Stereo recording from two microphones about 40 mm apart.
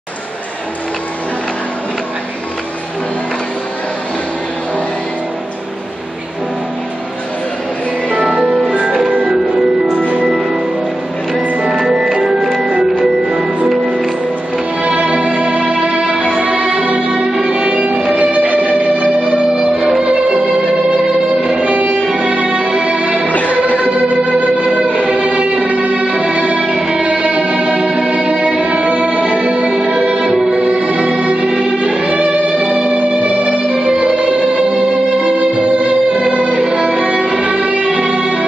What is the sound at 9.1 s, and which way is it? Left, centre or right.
Music, right.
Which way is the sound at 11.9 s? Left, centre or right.
Centre.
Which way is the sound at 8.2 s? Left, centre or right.
Centre.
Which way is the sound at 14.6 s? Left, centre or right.
Right.